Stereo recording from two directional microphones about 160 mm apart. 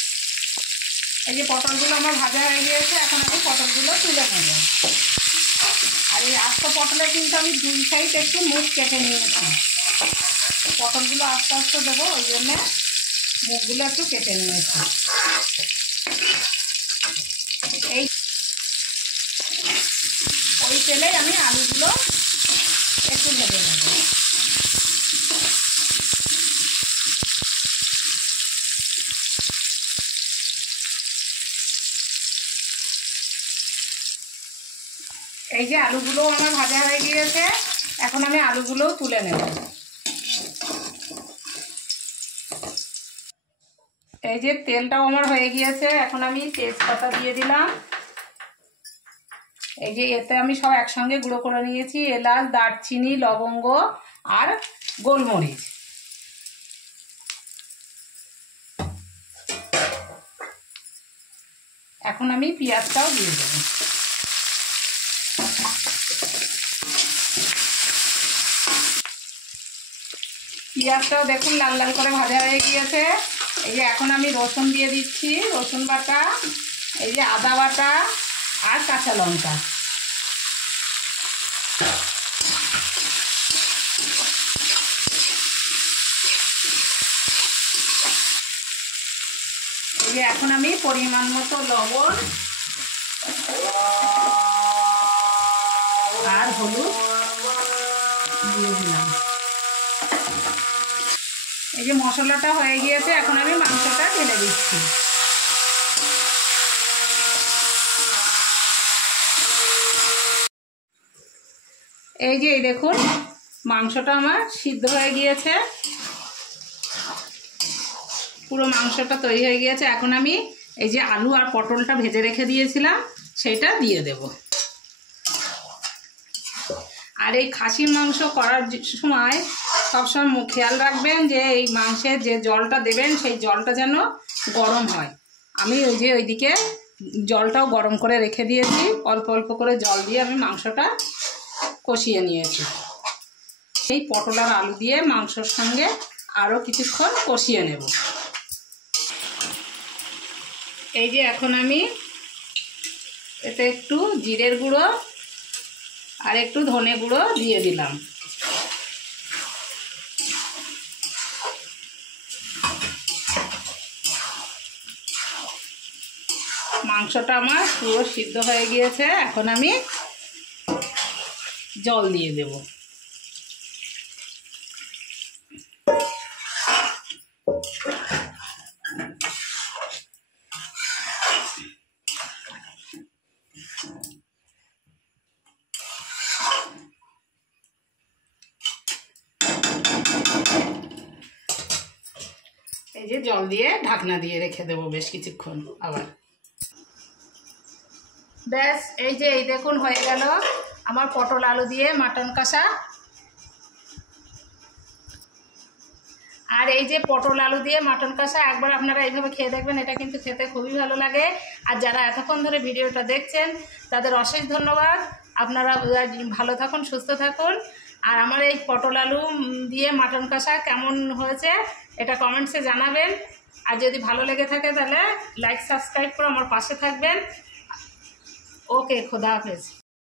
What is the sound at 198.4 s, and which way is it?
A woman's voice, 80° left.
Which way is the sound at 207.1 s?
55° left (ahead or behind).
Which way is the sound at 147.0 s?
90° left.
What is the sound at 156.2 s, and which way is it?
Speech, 80° left.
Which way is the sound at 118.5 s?
85° left.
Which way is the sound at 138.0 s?
90° left.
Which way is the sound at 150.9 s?
70° left (ahead or behind).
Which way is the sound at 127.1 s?
85° left.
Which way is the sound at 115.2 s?
90° left.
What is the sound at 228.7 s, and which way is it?
Speech, 60° left (ahead or behind).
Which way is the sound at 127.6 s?
85° left.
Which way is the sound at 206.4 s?
60° left (ahead or behind).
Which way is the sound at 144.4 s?
90° left.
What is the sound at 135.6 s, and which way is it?
Speech, 90° left.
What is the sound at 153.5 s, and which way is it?
Speech, 75° left (ahead or behind).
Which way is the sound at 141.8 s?
90° left.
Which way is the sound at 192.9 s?
90° left.